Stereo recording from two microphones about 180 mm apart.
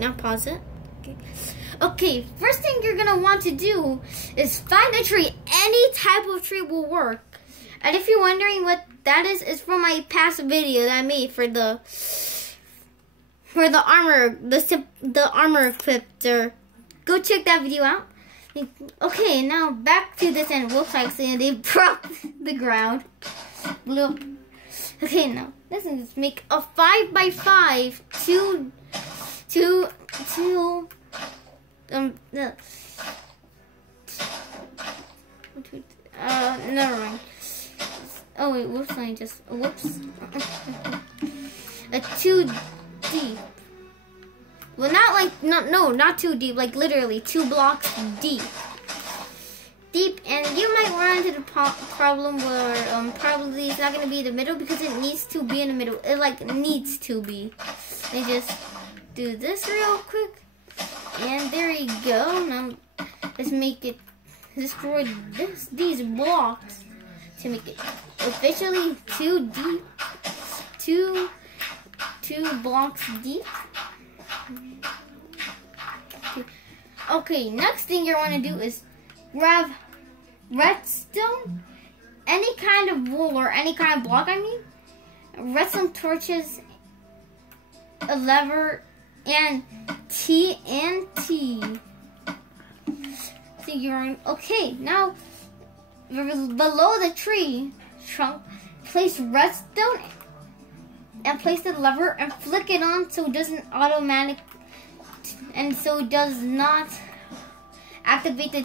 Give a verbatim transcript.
Now pause it. Okay. Okay, first thing you're gonna want to do is find a tree. Any type of tree will work. And if you're wondering what that is, it's from my past video that I made for the for the armor, the the armor equipped. Go check that video out. Okay, now back to this end. Looks like they broke the ground. Bloop. Okay, now let's just make a five by five. Two, two, two. Um, no. Uh, never mind. Oh wait, whoops! I just whoops. A two deep. Well, not like no, no, not too deep. Like literally two blocks deep. Deep, and you might run into the po problem where um probably it's not gonna be in the middle because it needs to be in the middle. It like needs to be. Let me just do this real quick, and there you go. Now let's make it destroy this these blocks to make it officially two deep, two two blocks deep. Okay, next thing you want to do is grab redstone, any kind of wool or any kind of block, I mean, redstone torches, a lever, and T N T. So you're okay. Now, below the tree trunk, place redstone and place the lever and flick it on so it doesn't automatic and so it does not activate the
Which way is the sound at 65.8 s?
60° right (ahead or behind).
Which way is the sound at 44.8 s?
65° right (ahead or behind).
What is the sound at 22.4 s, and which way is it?
A woman's voice, 55° right (ahead or behind).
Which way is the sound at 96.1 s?
50° right (ahead or behind).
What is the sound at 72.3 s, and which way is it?
A woman's voice, 65° right (ahead or behind).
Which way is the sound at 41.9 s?
60° right (ahead or behind).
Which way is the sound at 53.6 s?
60° right (ahead or behind).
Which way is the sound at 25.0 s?
55° right (ahead or behind).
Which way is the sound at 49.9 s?
65° right (ahead or behind).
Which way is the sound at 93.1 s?
55° right (ahead or behind).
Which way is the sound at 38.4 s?
60° right (ahead or behind).